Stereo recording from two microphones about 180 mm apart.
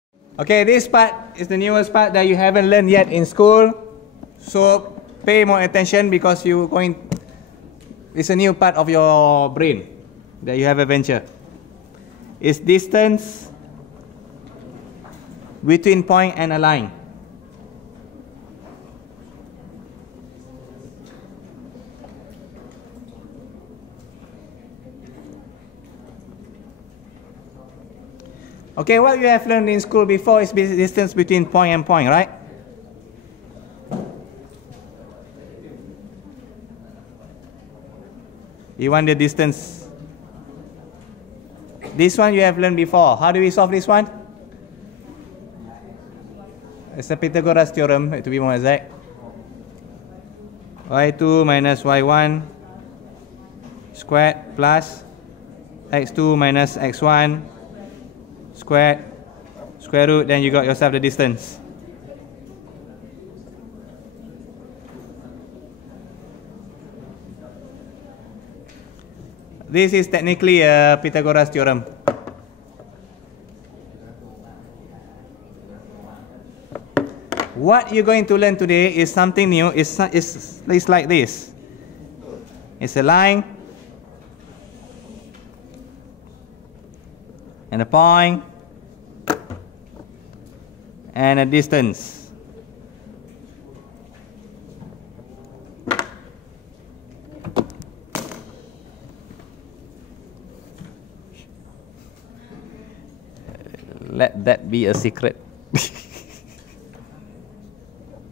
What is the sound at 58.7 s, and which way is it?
A man's voice, 60° left (ahead or behind).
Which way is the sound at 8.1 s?
55° left (ahead or behind).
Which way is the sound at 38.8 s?
65° left (ahead or behind).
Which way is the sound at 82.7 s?
55° left (ahead or behind).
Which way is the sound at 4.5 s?
60° left (ahead or behind).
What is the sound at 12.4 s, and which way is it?
A man's voice, 50° left (ahead or behind).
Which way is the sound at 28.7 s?
60° left (ahead or behind).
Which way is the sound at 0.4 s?
60° left (ahead or behind).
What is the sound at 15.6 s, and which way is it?
A man's voice, 55° left (ahead or behind).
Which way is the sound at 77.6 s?
60° left (ahead or behind).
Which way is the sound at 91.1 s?
50° left (ahead or behind).